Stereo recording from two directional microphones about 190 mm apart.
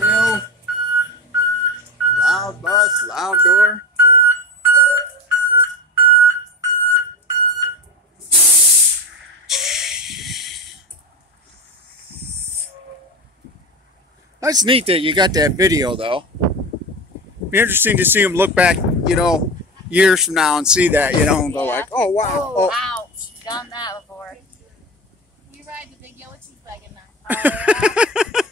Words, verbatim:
Real loud bus, loud door. That's neat that you got that video, though. Be interesting to see him look back, you know, years from now and see that, you know, and go yeah. like, oh, wow. Oh, oh. Ouch. Done that before. You ride the big yellow cheese wagon now. Oh, yeah.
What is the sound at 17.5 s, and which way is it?
Speech, 10° right (ahead or behind).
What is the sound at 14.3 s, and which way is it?
Speech, 20° right (ahead or behind).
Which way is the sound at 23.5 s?
20° left (ahead or behind).